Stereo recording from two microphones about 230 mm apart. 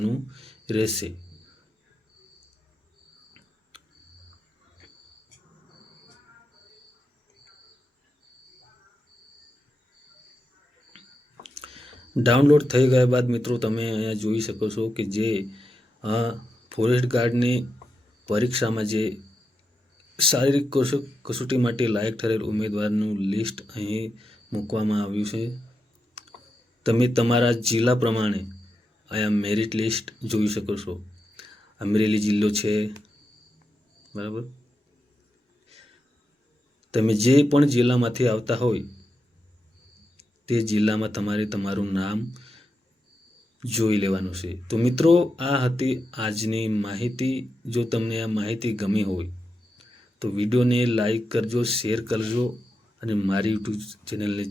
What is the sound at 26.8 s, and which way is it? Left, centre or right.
Speech, right.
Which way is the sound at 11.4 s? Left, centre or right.
Right.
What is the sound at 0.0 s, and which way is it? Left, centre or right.
Speech, right.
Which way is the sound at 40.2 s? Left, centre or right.
Right.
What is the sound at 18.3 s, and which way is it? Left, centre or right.
Speech, right.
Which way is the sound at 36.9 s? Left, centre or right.
Right.